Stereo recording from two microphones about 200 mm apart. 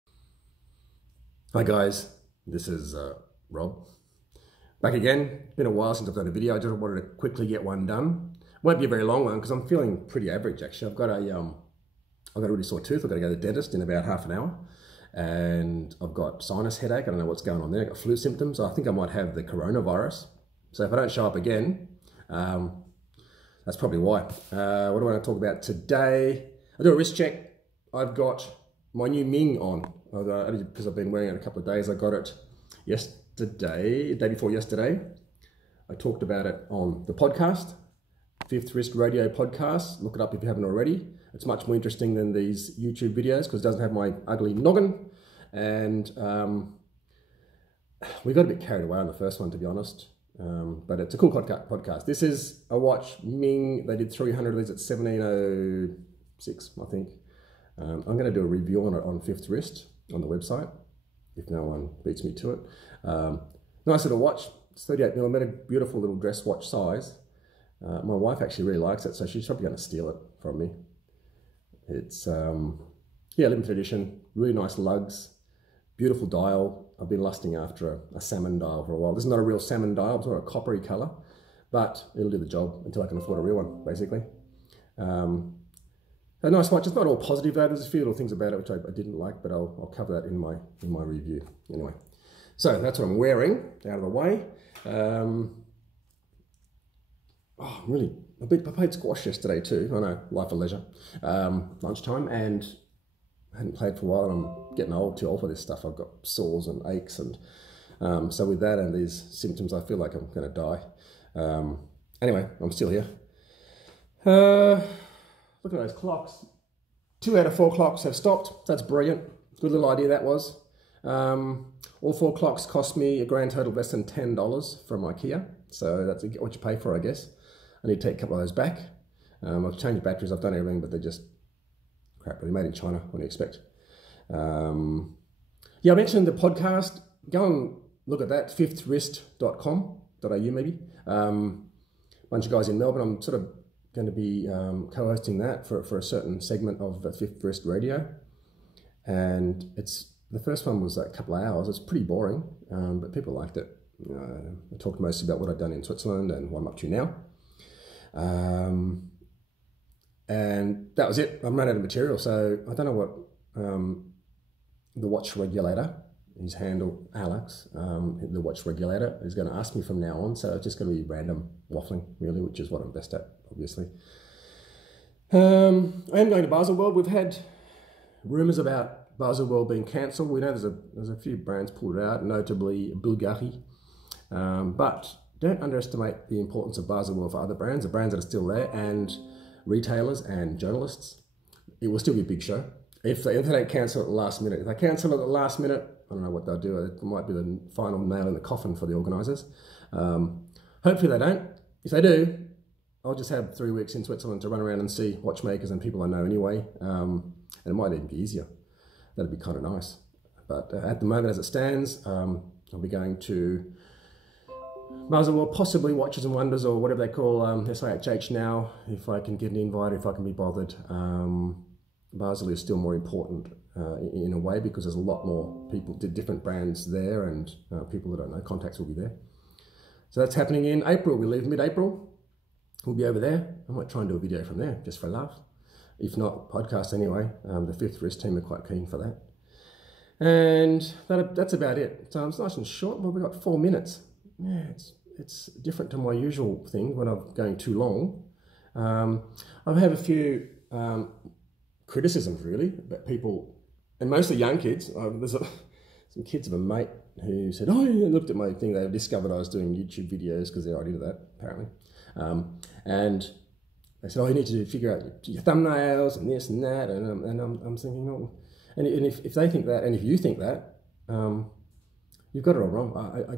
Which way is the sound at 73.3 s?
Centre (ahead or behind).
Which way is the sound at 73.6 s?
Centre (ahead or behind).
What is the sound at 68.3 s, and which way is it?
Speech, centre (ahead or behind).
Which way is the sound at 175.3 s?
Centre (ahead or behind).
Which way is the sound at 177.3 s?
Centre (ahead or behind).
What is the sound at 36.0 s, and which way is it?
Speech, centre (ahead or behind).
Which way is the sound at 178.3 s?
Centre (ahead or behind).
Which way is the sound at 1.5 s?
Centre (ahead or behind).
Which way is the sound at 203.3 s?
Centre (ahead or behind).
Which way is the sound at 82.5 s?
60° left (ahead or behind).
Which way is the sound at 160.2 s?
Centre (ahead or behind).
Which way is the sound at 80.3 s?
65° left (ahead or behind).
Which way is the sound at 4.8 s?
Centre (ahead or behind).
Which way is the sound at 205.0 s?
Centre (ahead or behind).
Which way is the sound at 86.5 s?
Centre (ahead or behind).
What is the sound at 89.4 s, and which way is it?
Speech, 60° left (ahead or behind).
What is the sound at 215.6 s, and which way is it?
Speech, centre (ahead or behind).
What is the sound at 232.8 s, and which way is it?
Speech, centre (ahead or behind).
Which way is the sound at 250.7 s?
Centre (ahead or behind).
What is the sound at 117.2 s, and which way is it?
Speech, centre (ahead or behind).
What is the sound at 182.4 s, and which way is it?
Speech, centre (ahead or behind).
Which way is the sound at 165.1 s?
Centre (ahead or behind).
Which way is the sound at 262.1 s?
Centre (ahead or behind).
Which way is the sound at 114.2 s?
Centre (ahead or behind).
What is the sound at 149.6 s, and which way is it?
Speech, centre (ahead or behind).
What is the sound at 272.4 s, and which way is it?
Speech, centre (ahead or behind).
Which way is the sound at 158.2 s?
Centre (ahead or behind).